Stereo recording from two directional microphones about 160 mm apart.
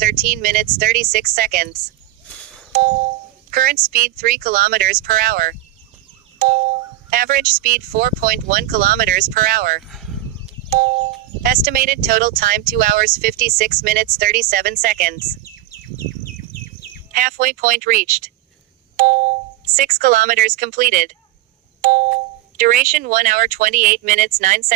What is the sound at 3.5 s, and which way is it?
Speech, 60° right (ahead or behind).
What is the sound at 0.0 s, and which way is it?
Speech, 60° right (ahead or behind).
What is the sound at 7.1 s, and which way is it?
Speech, 65° right (ahead or behind).